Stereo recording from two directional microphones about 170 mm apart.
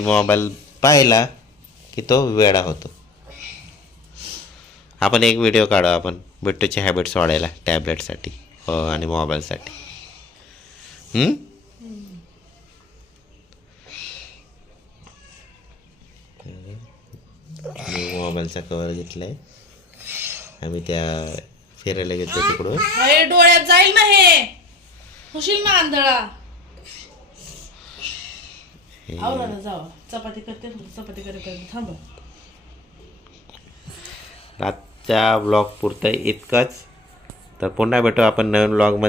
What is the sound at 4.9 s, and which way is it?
Speech, centre (ahead or behind).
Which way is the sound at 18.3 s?
30° left (ahead or behind).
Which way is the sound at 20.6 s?
30° left (ahead or behind).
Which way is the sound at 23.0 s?
70° right (ahead or behind).